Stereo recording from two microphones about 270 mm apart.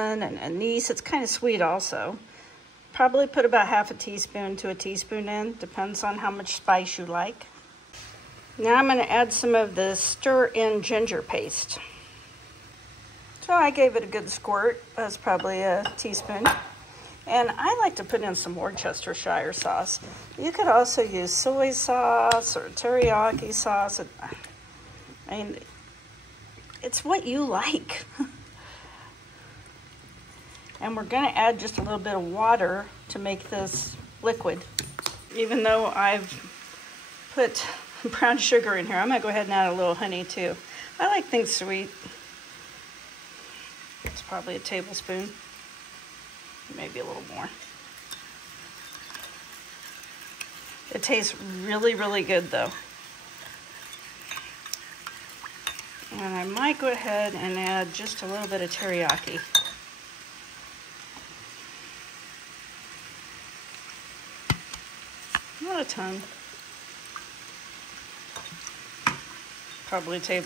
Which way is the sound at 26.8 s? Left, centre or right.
Centre.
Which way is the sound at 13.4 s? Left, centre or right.
Centre.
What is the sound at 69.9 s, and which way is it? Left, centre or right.
Speech, centre.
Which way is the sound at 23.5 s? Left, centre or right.
Centre.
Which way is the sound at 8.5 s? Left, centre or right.
Centre.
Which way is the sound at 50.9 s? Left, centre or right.
Centre.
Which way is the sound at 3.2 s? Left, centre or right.
Centre.